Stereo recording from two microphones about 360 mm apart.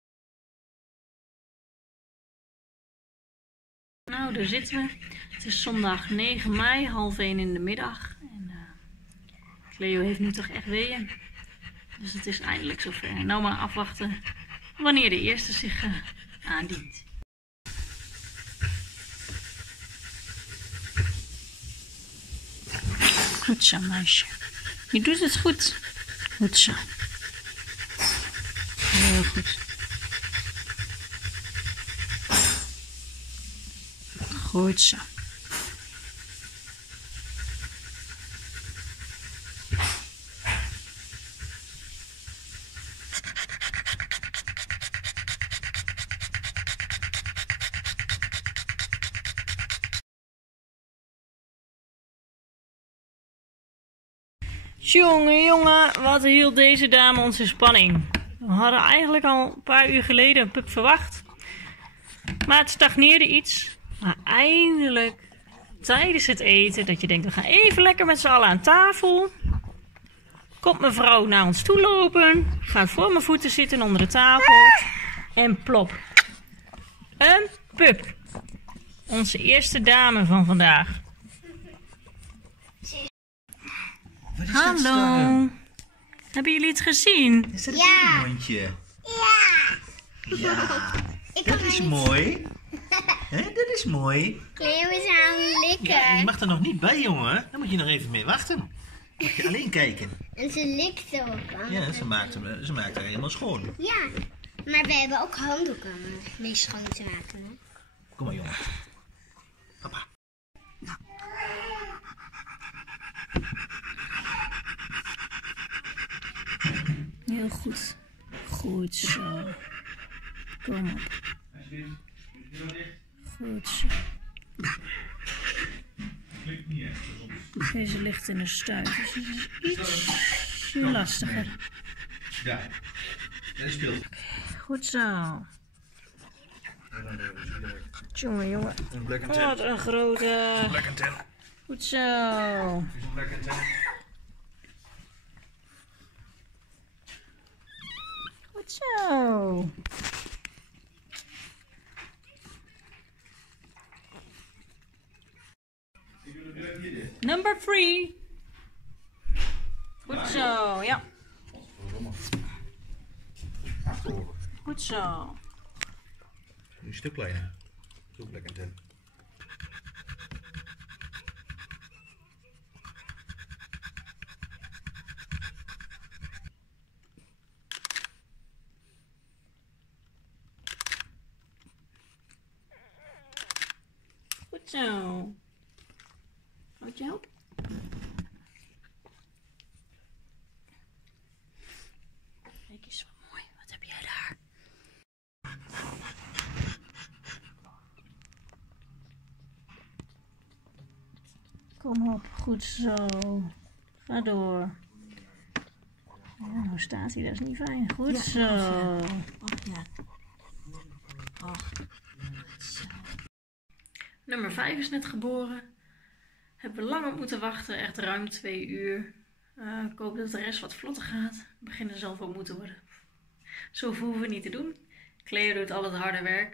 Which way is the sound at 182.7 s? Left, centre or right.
Left.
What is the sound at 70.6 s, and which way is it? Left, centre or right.
Speech, centre.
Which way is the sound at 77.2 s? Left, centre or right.
Centre.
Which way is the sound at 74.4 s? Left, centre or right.
Centre.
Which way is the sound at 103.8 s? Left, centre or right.
Left.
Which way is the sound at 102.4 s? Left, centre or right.
Centre.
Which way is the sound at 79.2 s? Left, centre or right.
Centre.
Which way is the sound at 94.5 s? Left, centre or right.
Left.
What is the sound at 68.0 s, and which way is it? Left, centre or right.
Speech, centre.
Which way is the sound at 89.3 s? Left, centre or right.
Left.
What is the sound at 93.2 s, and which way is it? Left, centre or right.
Speech, centre.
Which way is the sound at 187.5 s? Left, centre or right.
Right.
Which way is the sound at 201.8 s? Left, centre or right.
Right.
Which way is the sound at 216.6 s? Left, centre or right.
Centre.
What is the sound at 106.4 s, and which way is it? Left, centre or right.
A child's voice, left.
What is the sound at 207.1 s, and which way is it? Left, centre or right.
Speech, right.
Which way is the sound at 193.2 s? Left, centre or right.
Left.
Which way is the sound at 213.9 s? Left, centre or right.
Centre.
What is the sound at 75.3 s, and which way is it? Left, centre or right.
Speech, centre.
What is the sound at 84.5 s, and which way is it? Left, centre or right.
Speech, centre.